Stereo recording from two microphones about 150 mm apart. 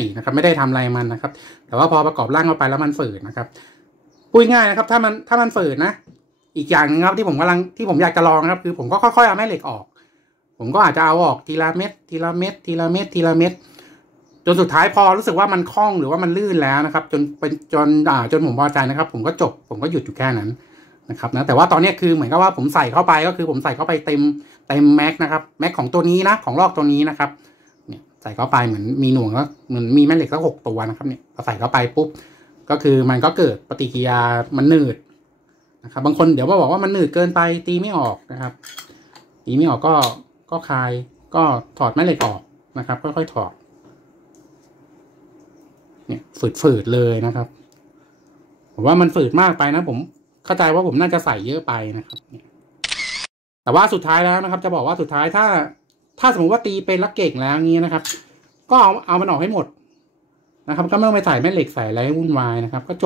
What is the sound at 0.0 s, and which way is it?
Speech, 25° right (ahead or behind).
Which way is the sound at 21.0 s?
20° right (ahead or behind).